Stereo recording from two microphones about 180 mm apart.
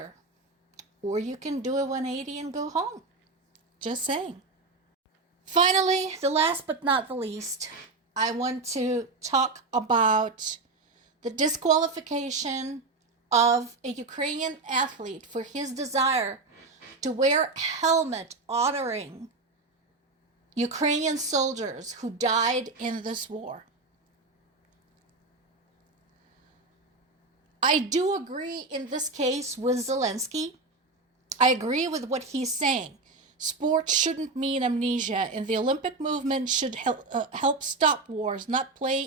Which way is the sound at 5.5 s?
45° right (ahead or behind).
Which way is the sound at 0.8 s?
40° right (ahead or behind).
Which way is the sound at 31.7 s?
40° right (ahead or behind).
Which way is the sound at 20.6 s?
40° right (ahead or behind).